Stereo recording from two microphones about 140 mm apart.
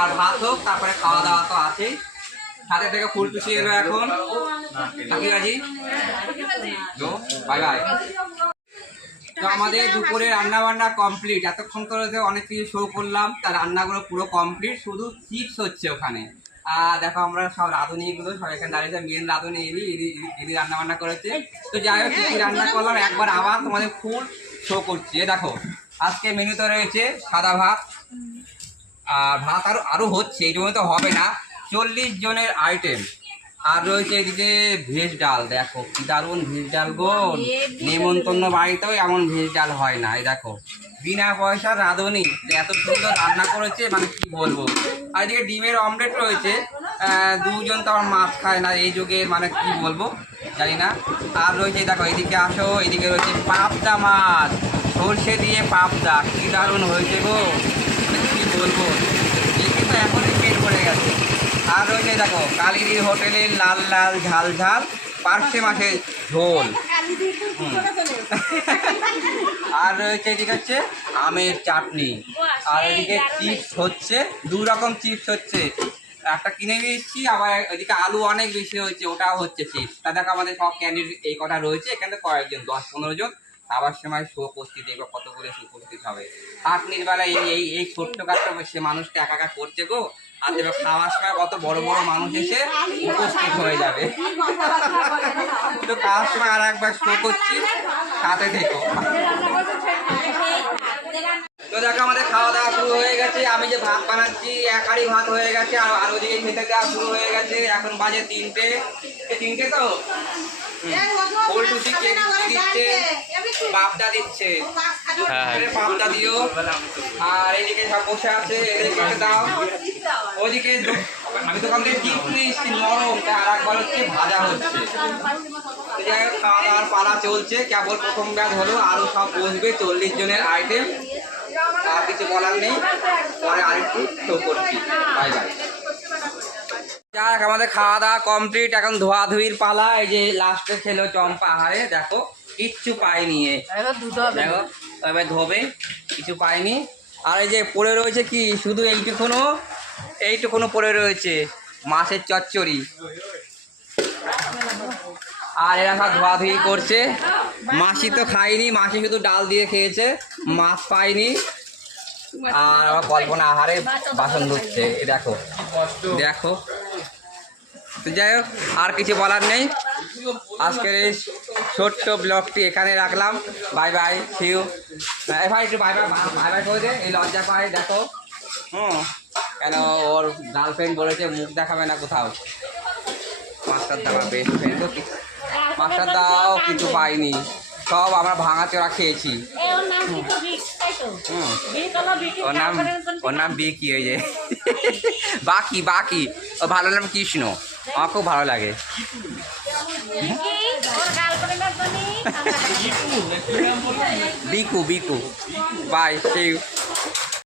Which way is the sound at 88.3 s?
25° right (ahead or behind).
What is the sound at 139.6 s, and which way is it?
Speech, 30° right (ahead or behind).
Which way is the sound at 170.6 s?
15° right (ahead or behind).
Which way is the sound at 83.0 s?
10° right (ahead or behind).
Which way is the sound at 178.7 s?
50° right (ahead or behind).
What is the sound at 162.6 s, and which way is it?
Speech, 50° left (ahead or behind).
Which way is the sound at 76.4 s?
5° left (ahead or behind).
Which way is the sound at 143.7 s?
15° right (ahead or behind).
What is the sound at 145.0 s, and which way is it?
Speech, 85° right.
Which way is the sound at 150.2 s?
5° left (ahead or behind).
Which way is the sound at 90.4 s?
60° right (ahead or behind).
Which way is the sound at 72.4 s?
55° left (ahead or behind).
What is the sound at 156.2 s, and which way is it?
A man's voice, 20° left (ahead or behind).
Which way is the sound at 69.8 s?
10° left (ahead or behind).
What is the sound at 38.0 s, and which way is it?
Speech, 10° right (ahead or behind).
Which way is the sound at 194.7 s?
Centre (ahead or behind).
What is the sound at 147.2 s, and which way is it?
A man's voice, 25° right (ahead or behind).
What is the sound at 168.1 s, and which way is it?
Speech, 90° left.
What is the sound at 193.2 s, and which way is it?
Speech, 15° right (ahead or behind).